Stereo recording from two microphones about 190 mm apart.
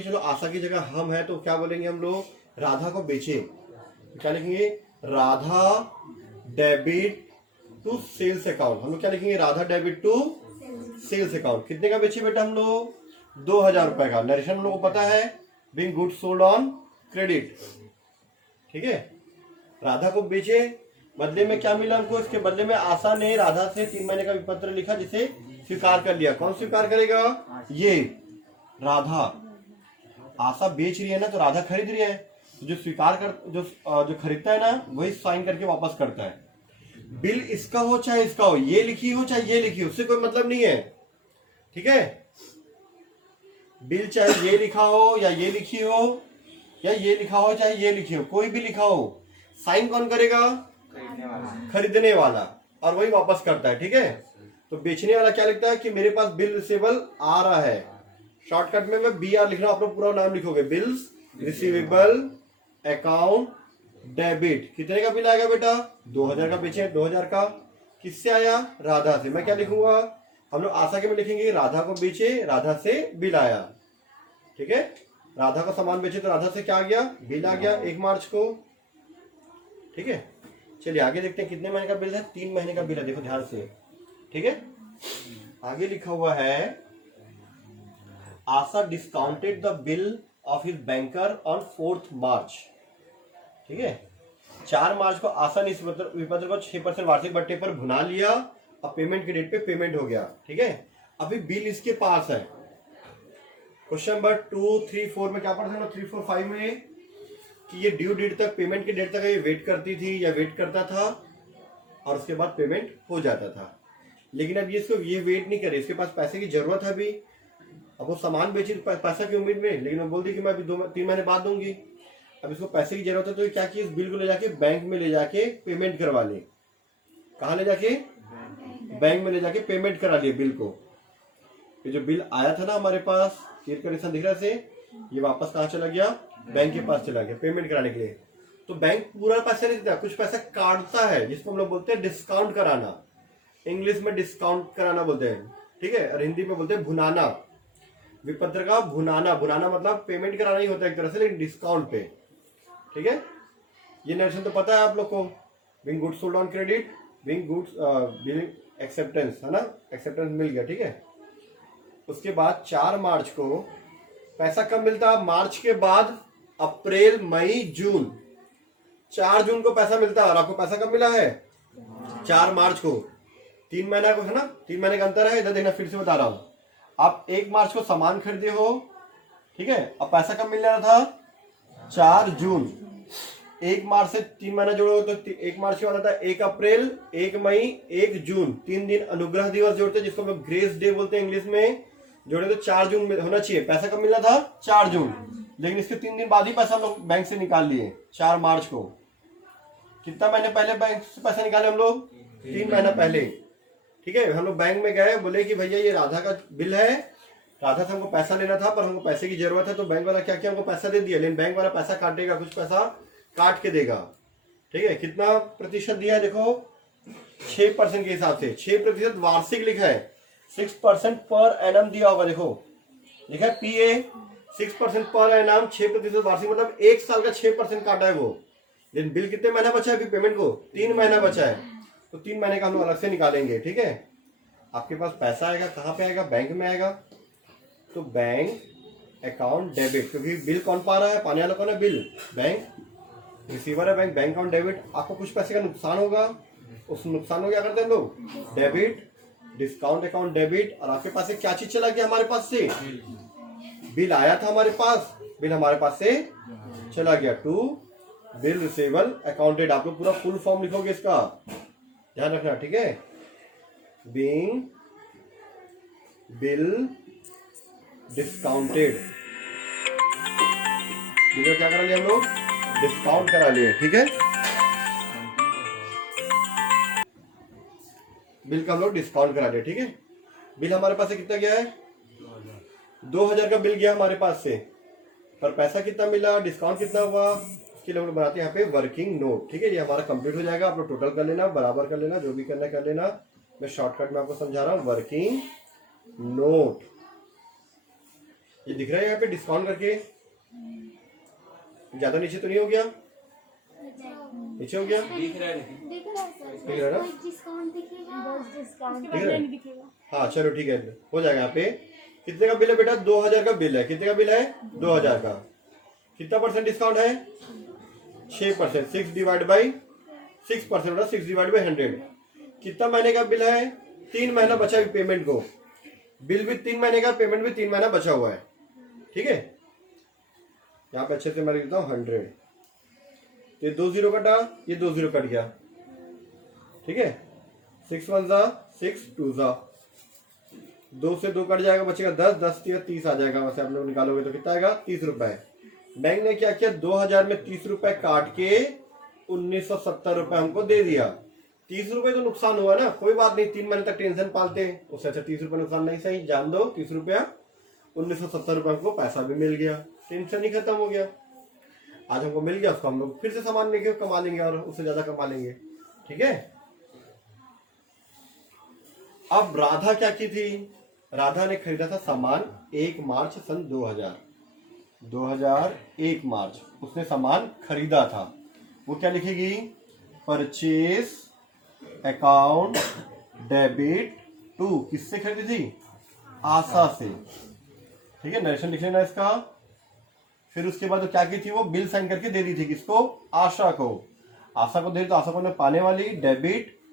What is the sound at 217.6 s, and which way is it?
Speech, 40° right (ahead or behind).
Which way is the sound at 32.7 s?
30° right (ahead or behind).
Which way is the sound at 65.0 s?
35° right (ahead or behind).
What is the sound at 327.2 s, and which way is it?
Speech, 40° right (ahead or behind).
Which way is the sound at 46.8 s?
35° right (ahead or behind).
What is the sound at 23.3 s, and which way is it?
Speech, 30° right (ahead or behind).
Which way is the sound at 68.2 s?
40° right (ahead or behind).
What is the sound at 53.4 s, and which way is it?
Speech, 45° right (ahead or behind).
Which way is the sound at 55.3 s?
35° right (ahead or behind).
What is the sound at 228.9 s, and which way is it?
Speech, 40° right (ahead or behind).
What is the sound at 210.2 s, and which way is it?
Speech, 40° right (ahead or behind).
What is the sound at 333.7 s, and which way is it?
Speech, 35° right (ahead or behind).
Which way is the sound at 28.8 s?
30° right (ahead or behind).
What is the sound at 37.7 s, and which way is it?
Speech, 35° right (ahead or behind).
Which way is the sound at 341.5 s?
35° right (ahead or behind).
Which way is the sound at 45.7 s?
35° right (ahead or behind).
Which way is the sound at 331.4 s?
35° right (ahead or behind).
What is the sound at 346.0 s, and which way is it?
Speech, 35° right (ahead or behind).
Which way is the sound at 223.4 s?
35° right (ahead or behind).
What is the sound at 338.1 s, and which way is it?
Speech, 35° right (ahead or behind).